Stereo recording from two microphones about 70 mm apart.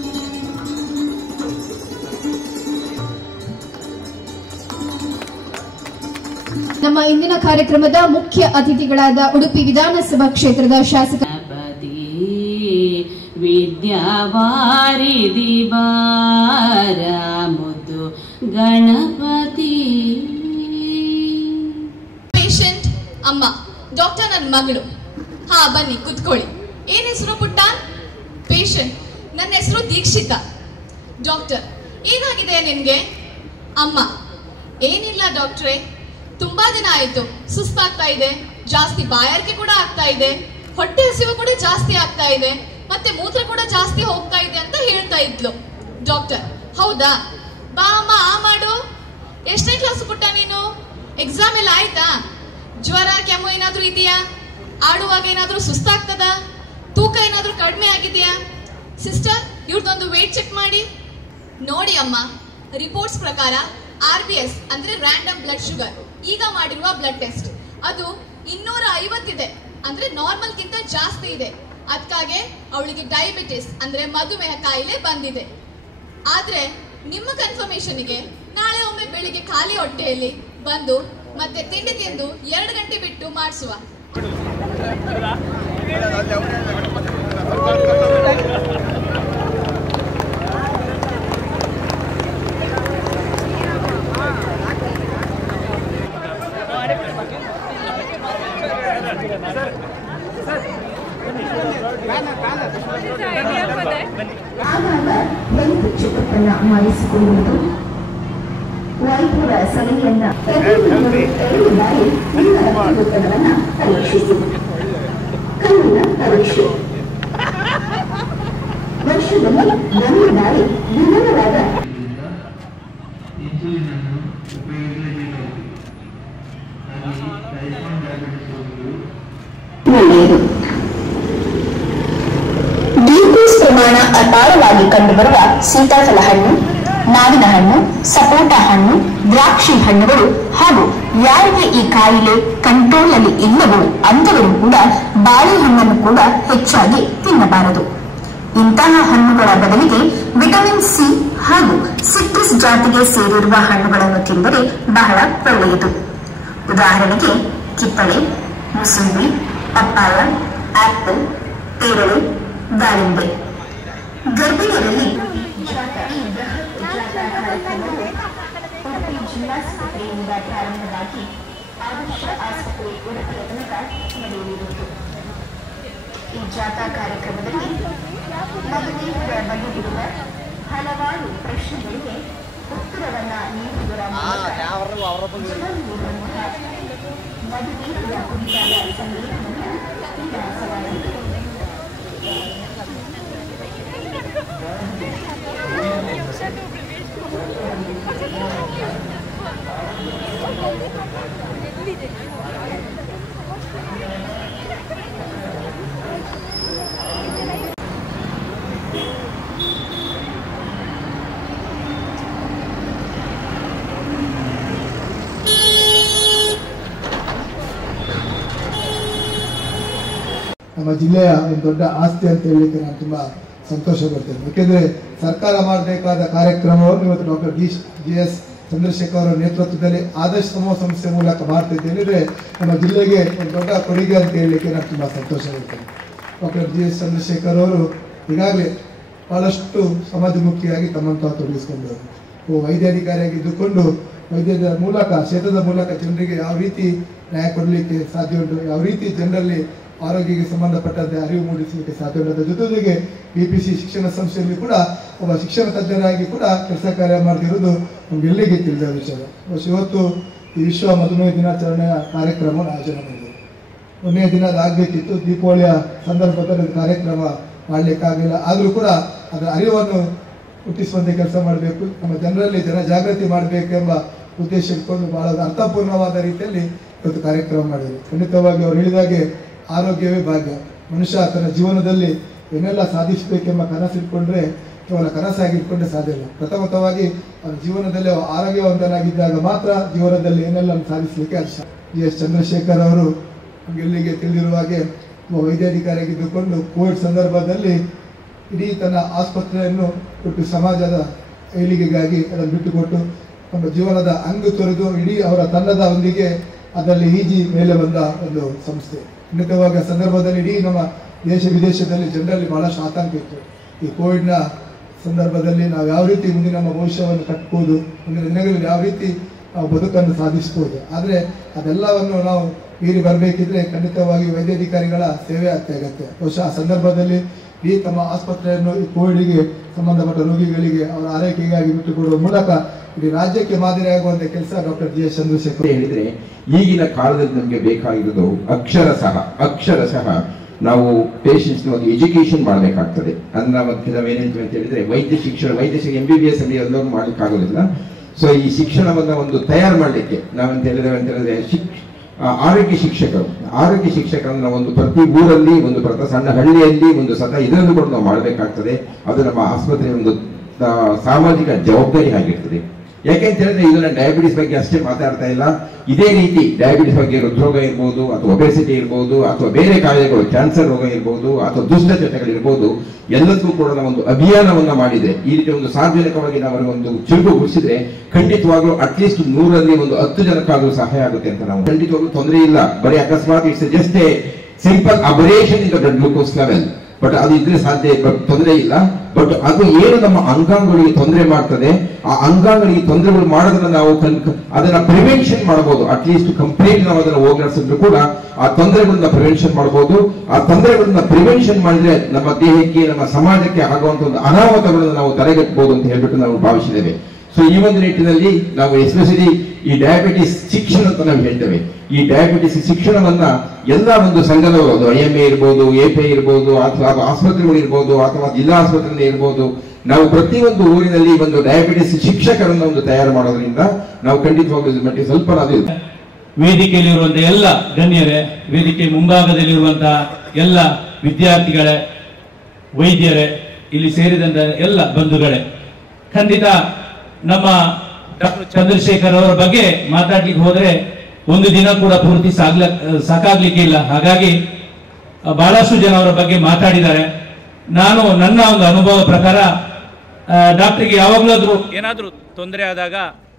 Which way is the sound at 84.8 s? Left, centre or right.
Centre.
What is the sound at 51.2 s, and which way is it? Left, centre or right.
A woman's voice, left.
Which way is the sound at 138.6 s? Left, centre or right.
Left.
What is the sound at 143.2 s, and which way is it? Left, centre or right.
Music, left.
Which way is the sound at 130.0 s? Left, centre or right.
Left.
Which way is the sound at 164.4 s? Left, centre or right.
Left.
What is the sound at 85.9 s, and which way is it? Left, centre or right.
Speech, centre.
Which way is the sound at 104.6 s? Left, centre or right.
Left.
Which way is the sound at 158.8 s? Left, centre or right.
Left.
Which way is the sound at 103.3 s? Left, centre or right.
Centre.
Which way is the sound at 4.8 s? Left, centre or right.
Right.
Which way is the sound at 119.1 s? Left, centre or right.
Left.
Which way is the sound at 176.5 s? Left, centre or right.
Centre.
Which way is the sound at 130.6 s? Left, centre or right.
Left.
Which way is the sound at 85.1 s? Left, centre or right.
Centre.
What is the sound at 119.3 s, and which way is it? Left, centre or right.
Chatter, left.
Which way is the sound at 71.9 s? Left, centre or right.
Left.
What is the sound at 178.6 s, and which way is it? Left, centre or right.
Speech, centre.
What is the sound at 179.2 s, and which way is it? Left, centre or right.
Speech, centre.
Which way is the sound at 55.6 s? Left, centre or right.
Left.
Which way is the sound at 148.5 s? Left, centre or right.
Left.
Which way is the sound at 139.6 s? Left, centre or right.
Left.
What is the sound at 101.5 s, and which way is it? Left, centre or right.
Chatter, left.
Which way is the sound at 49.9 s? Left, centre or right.
Left.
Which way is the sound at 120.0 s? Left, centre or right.
Left.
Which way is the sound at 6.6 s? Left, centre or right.
Right.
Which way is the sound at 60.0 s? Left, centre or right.
Left.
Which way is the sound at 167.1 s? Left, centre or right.
Left.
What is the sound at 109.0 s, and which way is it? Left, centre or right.
Speech, left.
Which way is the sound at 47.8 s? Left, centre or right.
Left.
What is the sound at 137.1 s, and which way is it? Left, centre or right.
A woman's voice, left.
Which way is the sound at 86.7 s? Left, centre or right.
Centre.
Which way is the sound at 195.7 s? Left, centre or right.
Centre.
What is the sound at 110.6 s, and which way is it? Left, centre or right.
Speech, centre.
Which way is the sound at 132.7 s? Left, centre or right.
Left.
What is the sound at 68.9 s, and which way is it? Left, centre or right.
A woman's voice, left.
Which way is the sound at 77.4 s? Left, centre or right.
Left.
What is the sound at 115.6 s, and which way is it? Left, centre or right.
Speech, left.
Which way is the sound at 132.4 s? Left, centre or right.
Left.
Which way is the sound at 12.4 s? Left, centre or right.
Left.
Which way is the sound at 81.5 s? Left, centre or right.
Left.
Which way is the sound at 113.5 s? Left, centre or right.
Left.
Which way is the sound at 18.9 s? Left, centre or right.
Left.